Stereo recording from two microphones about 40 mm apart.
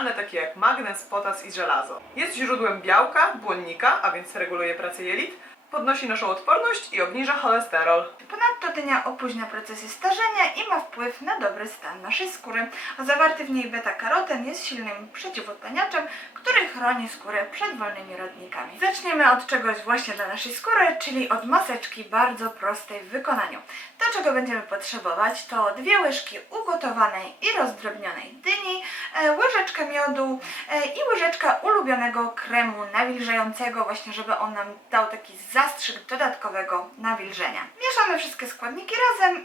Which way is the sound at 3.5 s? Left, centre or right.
Centre.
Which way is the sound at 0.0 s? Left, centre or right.
Centre.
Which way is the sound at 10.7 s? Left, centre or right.
Centre.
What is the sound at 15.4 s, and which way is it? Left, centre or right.
Speech, right.